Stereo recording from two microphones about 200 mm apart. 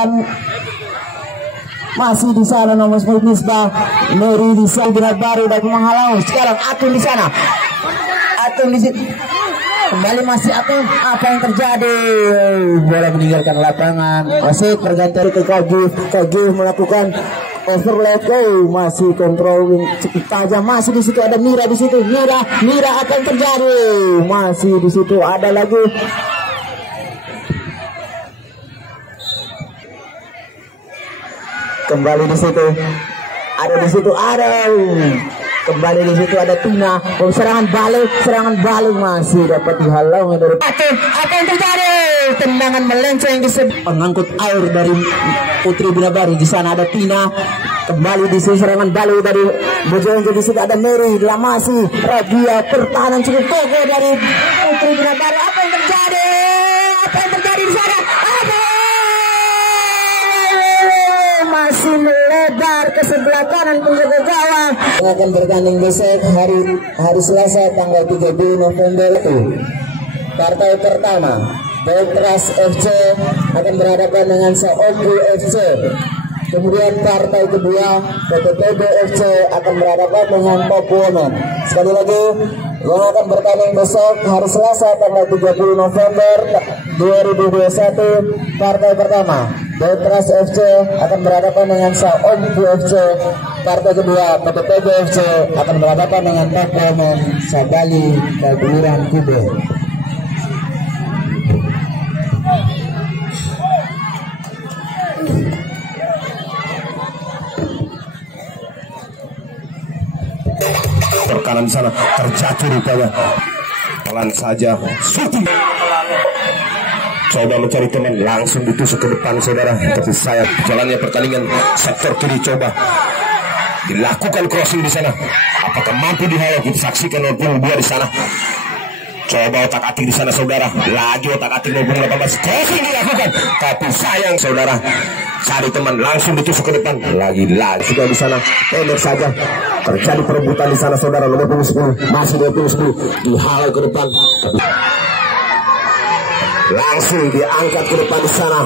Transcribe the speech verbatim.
Masih di sana nomor sepuluh Misbah Nuri di sana Benar baru dan menghalau. Sekarang Atun di sana. Atun di situ. Kembali masih Atun. Apa yang terjadi? Bola meninggalkan lapangan. Masih pergantian ke Kagif. Kagif melakukan overlap. Oh, masih kontrol cukup tajam. Masih di situ ada Mira di situ. Mira, Mira apa yang terjadi? Masih di situ ada lagi. Kembali di situ, ada di situ ada, kembali di situ ada Tina. Oh, serangan balik, serangan balik masih dapat dihalau dari. Atun, apa yang terjadi? Tendangan melenceng di pengangkut air dari Putri Bidadari. Di sana ada Tina. Kembali di sini serangan balik dari Bojonegoro. Di situ ada Mary, masih Rabia. Pertahanan cukup kokoh dari Putri Bidadari. Apa yang terjadi? Apa yang terjadi di sana? Masih melebar ke sebelah kanan penjaga gawang. Akan bertanding besok hari hari Selasa tanggal tiga puluh November itu. Partai pertama Beltras F C akan berhadapan dengan Saobu F C. Kemudian partai kedua P T P B F C akan berhadapan dengan Papuonan. Sekali lagi yang akan bertanding besok hari Selasa tanggal tiga puluh November dua ribu dua puluh satu. Partai pertama Beltras F C akan berhadapan dengan Saobu F C. Partai kedua P T P B F C akan berhadapan dengan Papuonan Sabali Kelurahan Kube. Kanan sana terjatuh rupanya. Pelan saja shooting. Coba mencari teman, langsung ditusuk ke depan saudara. Tapi saya jalannya pertandingan sektor kiri, coba dilakukan crossing di sana. Apakah mampu dihalau? Kita saksikan nomor dua di sana. Coba otak-atik di sana saudara. Lagi otak-atik nomor delapan belas. Crossing dilakukan. Tapi sayang saudara. Cari teman, langsung ditusuk ke depan. Lagi-lagi sudah di sana. Pendek saja. Terjadi perebutan di sana saudara. Nomor dua puluh sepuluh. Masih dua puluh sepuluh. Dihalau ke depan. Langsung diangkat ke depan di sana.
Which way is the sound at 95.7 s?
35° left (ahead or behind).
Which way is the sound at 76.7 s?
55° right (ahead or behind).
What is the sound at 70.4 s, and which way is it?
A man's voice, 55° right (ahead or behind).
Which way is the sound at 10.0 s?
50° right (ahead or behind).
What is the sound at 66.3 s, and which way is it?
A man's voice, 50° right (ahead or behind).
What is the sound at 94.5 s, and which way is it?
A man's voice, centre (ahead or behind).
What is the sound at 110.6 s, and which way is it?
Music, 40° left (ahead or behind).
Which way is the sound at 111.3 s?
35° right (ahead or behind).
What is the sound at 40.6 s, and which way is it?
A man's voice, 50° right (ahead or behind).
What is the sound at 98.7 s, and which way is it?
Speech, 55° left (ahead or behind).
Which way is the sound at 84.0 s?
15° right (ahead or behind).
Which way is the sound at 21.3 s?
25° left (ahead or behind).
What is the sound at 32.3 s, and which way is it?
Speech, 10° left (ahead or behind).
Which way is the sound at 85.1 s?
15° right (ahead or behind).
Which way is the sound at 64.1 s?
55° right (ahead or behind).